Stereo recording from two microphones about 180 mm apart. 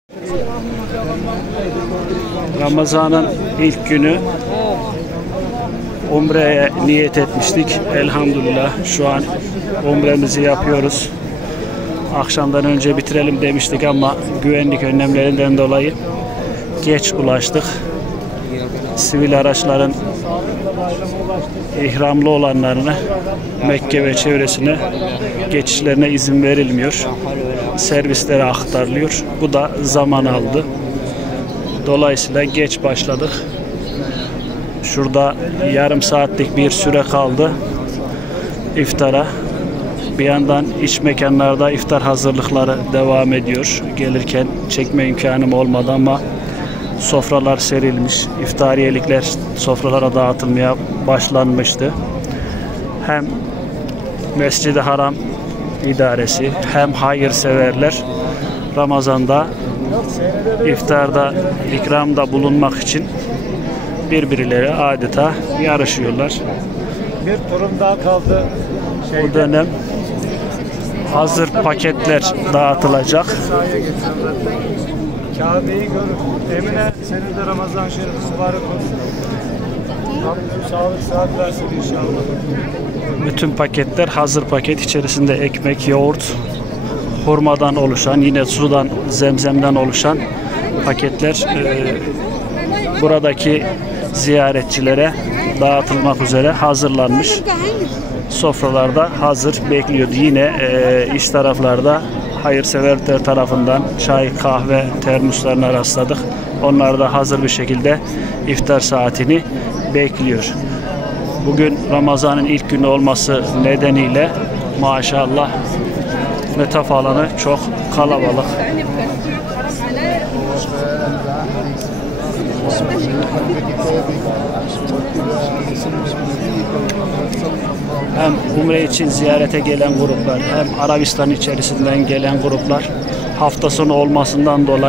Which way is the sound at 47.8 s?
20° left (ahead or behind).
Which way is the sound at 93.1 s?
10° left (ahead or behind).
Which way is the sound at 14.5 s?
15° right (ahead or behind).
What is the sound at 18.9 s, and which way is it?
A man's voice, 15° left (ahead or behind).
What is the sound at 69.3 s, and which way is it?
Speech, 10° left (ahead or behind).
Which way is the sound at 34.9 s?
10° left (ahead or behind).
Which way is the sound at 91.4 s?
70° left (ahead or behind).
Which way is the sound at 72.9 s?
20° left (ahead or behind).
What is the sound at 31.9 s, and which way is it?
Speech, 5° left (ahead or behind).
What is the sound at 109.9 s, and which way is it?
Speech, 20° left (ahead or behind).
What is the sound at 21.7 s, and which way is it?
A man's voice, 15° left (ahead or behind).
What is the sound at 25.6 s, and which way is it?
Speech, 5° left (ahead or behind).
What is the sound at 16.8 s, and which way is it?
A man's voice, 10° left (ahead or behind).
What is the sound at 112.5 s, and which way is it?
Speech, 5° left (ahead or behind).